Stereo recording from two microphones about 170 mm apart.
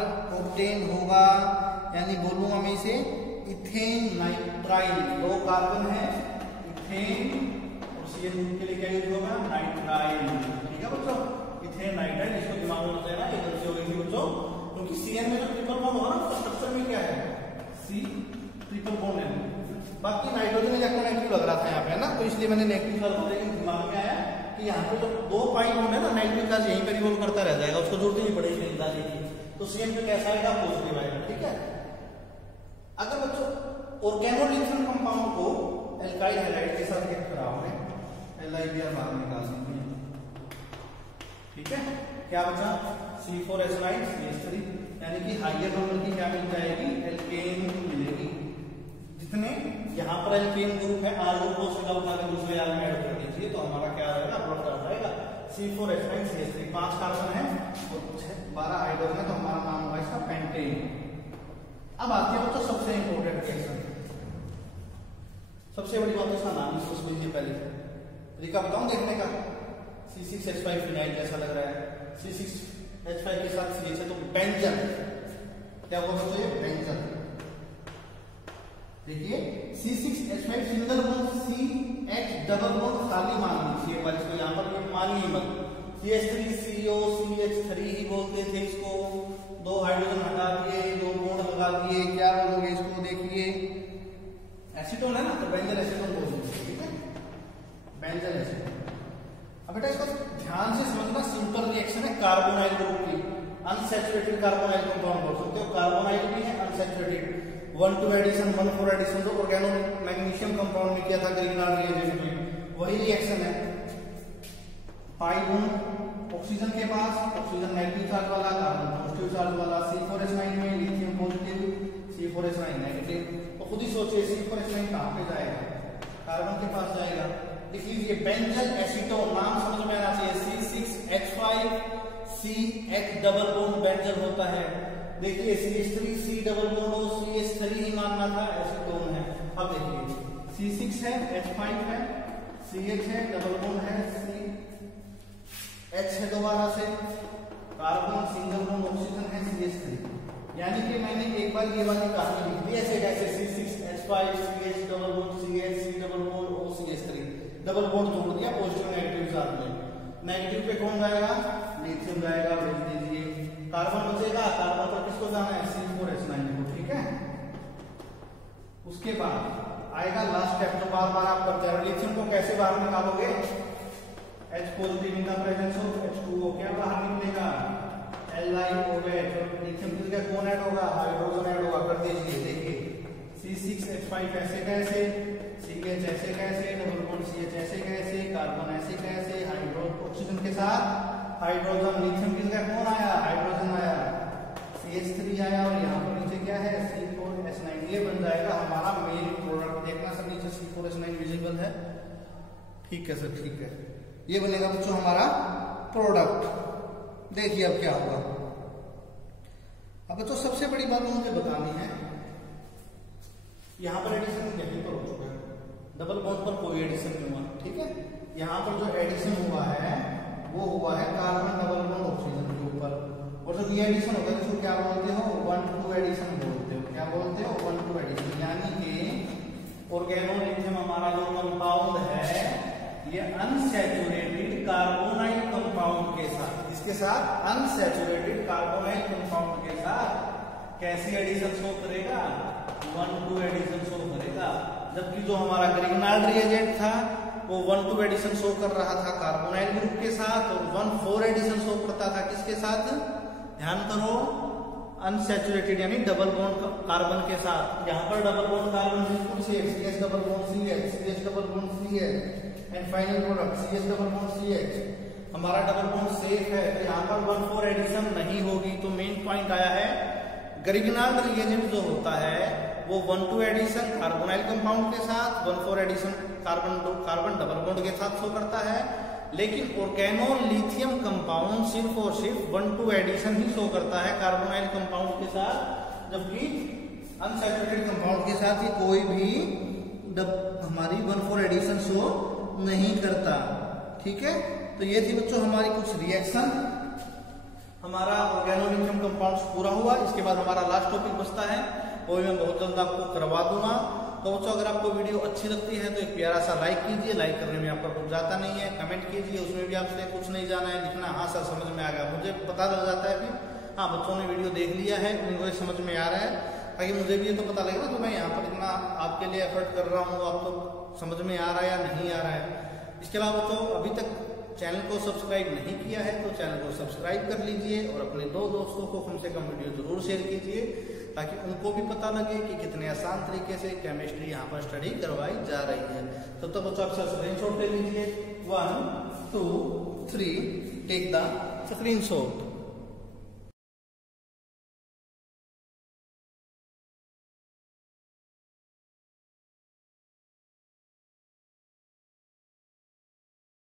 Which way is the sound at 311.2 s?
Centre (ahead or behind).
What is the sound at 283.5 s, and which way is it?
A man's voice, 5° right (ahead or behind).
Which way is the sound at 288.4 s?
70° left (ahead or behind).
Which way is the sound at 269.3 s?
10° right (ahead or behind).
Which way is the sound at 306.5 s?
5° left (ahead or behind).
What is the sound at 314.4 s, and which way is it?
A man's voice, centre (ahead or behind).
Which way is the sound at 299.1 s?
5° left (ahead or behind).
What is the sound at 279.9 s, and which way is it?
A man's voice, centre (ahead or behind).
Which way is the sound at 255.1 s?
Centre (ahead or behind).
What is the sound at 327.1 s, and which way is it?
A man's voice, centre (ahead or behind).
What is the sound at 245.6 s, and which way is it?
A man's voice, 10° left (ahead or behind).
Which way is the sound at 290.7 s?
75° left (ahead or behind).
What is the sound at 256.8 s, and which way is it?
Mantra, 10° right (ahead or behind).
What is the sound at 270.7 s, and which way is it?
A man's voice, centre (ahead or behind).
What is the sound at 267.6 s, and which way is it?
A man's voice, 10° left (ahead or behind).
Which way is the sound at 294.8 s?
70° left (ahead or behind).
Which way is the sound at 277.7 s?
Centre (ahead or behind).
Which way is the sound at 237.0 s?
20° left (ahead or behind).